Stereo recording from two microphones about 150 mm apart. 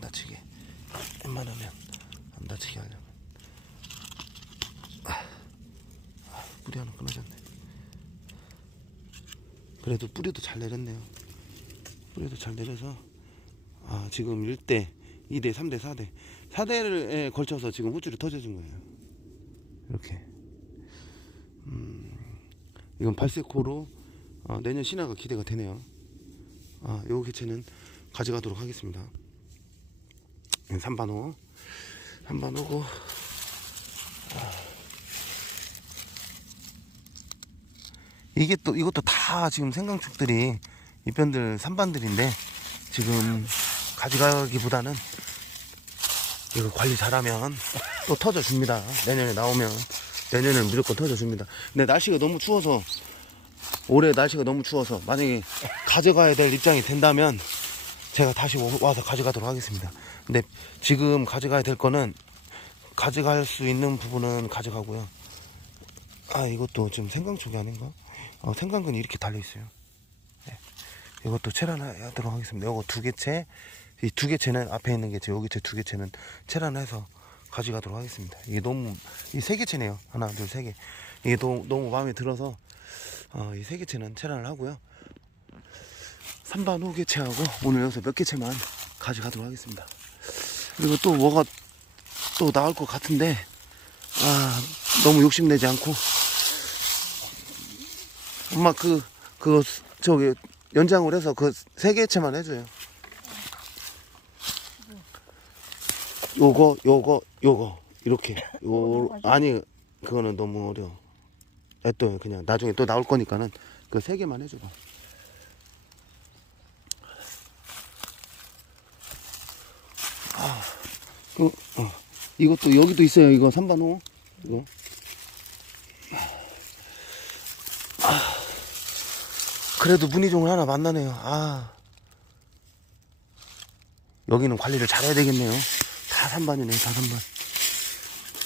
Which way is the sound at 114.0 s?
35° right (ahead or behind).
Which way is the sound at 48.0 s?
30° left (ahead or behind).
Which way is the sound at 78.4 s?
30° left (ahead or behind).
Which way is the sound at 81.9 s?
45° right (ahead or behind).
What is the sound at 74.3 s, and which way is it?
Speech, 15° left (ahead or behind).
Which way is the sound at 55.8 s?
65° left (ahead or behind).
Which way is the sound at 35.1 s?
90° left.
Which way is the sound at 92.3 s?
Centre (ahead or behind).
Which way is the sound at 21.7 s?
30° left (ahead or behind).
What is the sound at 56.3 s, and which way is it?
Speech, 50° left (ahead or behind).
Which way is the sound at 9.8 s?
35° left (ahead or behind).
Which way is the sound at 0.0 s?
30° left (ahead or behind).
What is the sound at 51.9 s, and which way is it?
Speech, 55° left (ahead or behind).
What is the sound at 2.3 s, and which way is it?
Speech, 35° left (ahead or behind).